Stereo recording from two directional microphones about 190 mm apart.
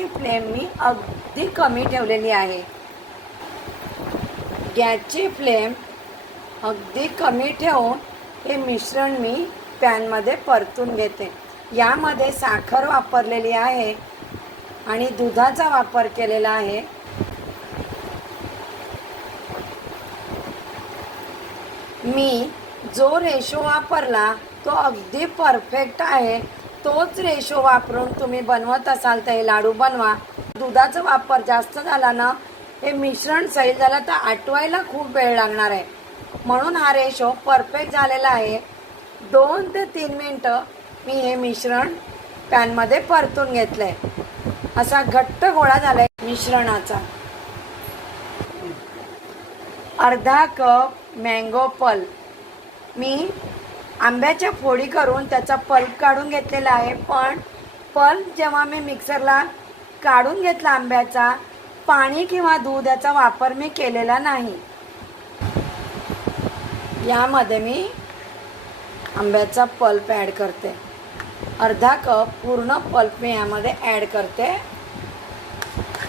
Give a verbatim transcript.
Flame मी अगदी कमी ठेवलेली आहे. गॅसची फ्लेम अगदी कमी ठेवून हे मिश्रण मी पॅनमध्ये परतून घेते. यामध्ये साखर वापरलेली आहे आणि दुधाचा वापर केलेला आहे. मी जो रेशो वापरला तो अगदी परफेक्ट आहे. तोच रेशो वापरून तुम्ही बनवत असाल तर हे लाडू बनवा. दुधाचा वापर जास्त झाला ना, हे मिश्रण सैल झालं तर आटवायला खूप वेळ लागणार आहे. म्हणून हा रेशो परफेक्ट झालेला आहे. दोन ते तीन मिनटं मी हे मिश्रण पॅनमध्ये परतून घेतलं आहे. असा घट्ट गोळा झाला आहे मिश्रणाचा. अर्धा कप मँगो पल्प मी आंब्याच्या फोडी करून त्याचा पल्प काढून घेतलेला आहे. पण पल्प जेव्हा मी मिक्सरला काढून घेतला आंब्याचा, पाणी किंवा दूध याचा वापर मी केलेला नाही. यामध्ये मी आंब्याचा पल्प ॲड करते. अर्धा कप पूर्ण पल्प मी यामध्ये ॲड करते.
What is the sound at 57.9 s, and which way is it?
A woman's voice, 10° right (ahead or behind).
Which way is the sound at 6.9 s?
20° right (ahead or behind).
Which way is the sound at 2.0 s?
10° right (ahead or behind).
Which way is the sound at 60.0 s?
10° right (ahead or behind).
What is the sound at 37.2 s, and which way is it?
A woman's voice, 20° right (ahead or behind).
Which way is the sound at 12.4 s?
15° right (ahead or behind).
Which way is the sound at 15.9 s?
20° right (ahead or behind).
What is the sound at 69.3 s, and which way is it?
Speech, 20° right (ahead or behind).